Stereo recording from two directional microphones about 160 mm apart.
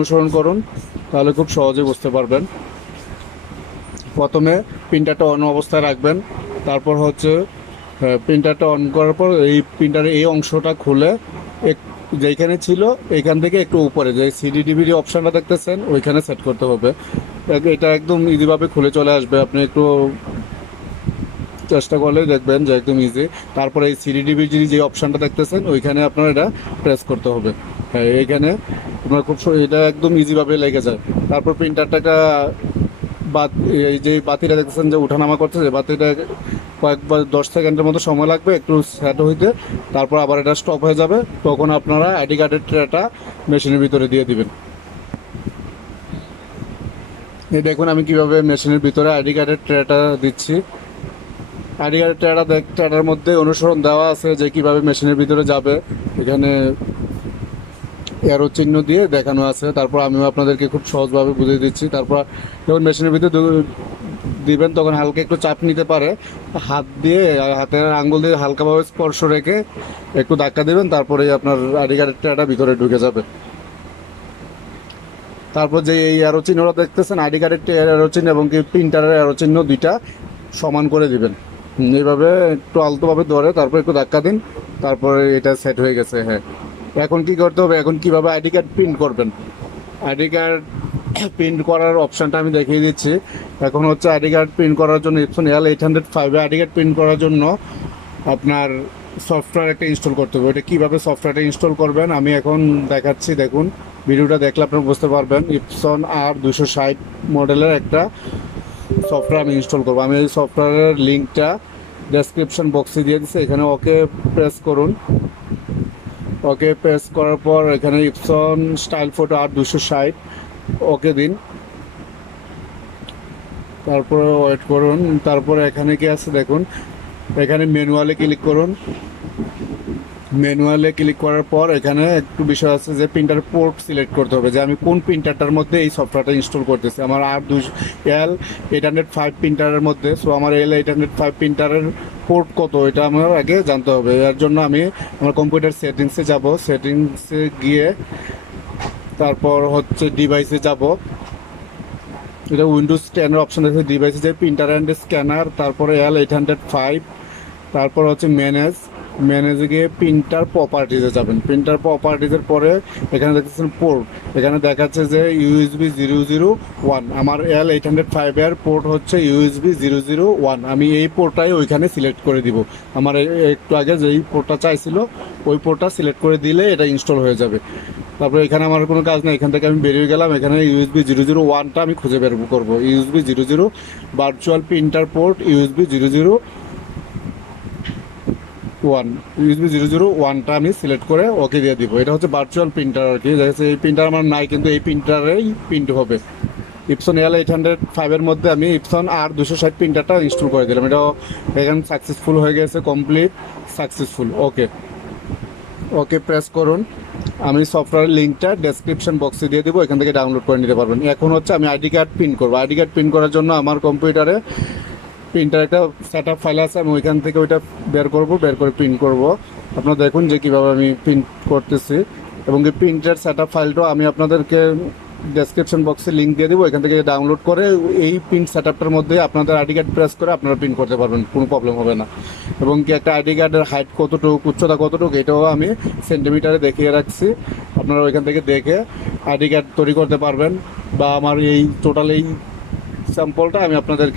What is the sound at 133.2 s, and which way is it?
Speech, 45° left (ahead or behind).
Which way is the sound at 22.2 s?
40° left (ahead or behind).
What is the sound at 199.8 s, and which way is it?
Speech, 40° left (ahead or behind).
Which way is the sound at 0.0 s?
40° left (ahead or behind).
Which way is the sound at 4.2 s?
40° left (ahead or behind).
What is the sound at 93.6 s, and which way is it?
Speech, 20° left (ahead or behind).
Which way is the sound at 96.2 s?
45° left (ahead or behind).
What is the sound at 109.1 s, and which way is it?
Speech, 45° left (ahead or behind).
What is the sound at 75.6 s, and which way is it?
Speech, 25° left (ahead or behind).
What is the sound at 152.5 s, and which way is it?
Speech, 40° left (ahead or behind).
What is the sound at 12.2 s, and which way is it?
Speech, 45° left (ahead or behind).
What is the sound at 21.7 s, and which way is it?
Speech, 40° left (ahead or behind).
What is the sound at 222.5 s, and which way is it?
Speech, 30° left (ahead or behind).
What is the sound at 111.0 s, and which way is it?
Speech, 35° left (ahead or behind).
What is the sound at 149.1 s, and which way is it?
Speech, 45° left (ahead or behind).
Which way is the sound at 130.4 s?
50° left (ahead or behind).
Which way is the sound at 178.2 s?
45° left (ahead or behind).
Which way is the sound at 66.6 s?
35° left (ahead or behind).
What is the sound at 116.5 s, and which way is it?
Speech, 40° left (ahead or behind).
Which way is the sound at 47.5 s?
40° left (ahead or behind).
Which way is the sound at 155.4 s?
40° left (ahead or behind).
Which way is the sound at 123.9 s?
55° left (ahead or behind).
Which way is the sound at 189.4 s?
45° left (ahead or behind).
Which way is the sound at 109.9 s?
30° left (ahead or behind).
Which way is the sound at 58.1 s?
35° left (ahead or behind).